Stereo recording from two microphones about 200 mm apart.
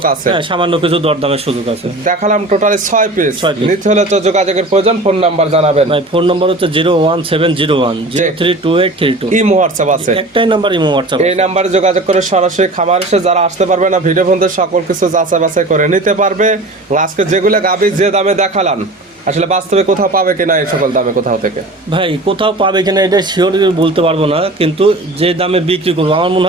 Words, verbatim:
আছে, হ্যাঁ সামান্য কিছু দরদামের সুযোগ আছে। দেখালাম টোটালি ছয় পিস, নিতে হলে তো যোগাযোগের প্রয়োজন। ফোন নাম্বার জানাবেন ভাই। ফোন নাম্বার হচ্ছে zero one seven zero one zero three two eight three two. Imo WhatsApp আছে, একটাই নাম্বার ইমো হোয়াটসঅ্যাপ। এই নাম্বারে যোগাযোগ করে সরাসরি খামার এসে যারা আসতে পারবে না ভিডিও ফোনতে সকল কিছু যাচাই বাছাই করে নিতে পারবে। আজকে যেগুলো গাবি যে দামে দেখালাম আসলে বাস্তবে কোথাও পাবে কিনা এই সকল দামে কোথাও থেকে ভাই কোথাও পাবে কিনা এটা শিওর বলতে পারবো না, কিন্তু যে দামে বিক্রি করবো আমার মনে হয়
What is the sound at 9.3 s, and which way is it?
Speech, 40° right (ahead or behind).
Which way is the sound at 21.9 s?
25° right (ahead or behind).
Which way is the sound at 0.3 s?
25° right (ahead or behind).